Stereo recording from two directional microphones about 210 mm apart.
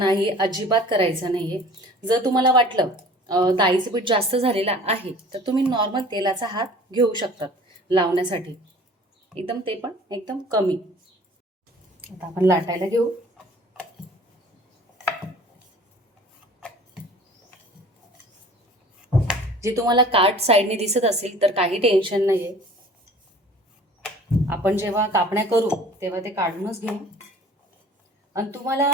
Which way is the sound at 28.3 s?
15° right (ahead or behind).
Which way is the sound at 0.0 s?
20° right (ahead or behind).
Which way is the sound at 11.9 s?
5° right (ahead or behind).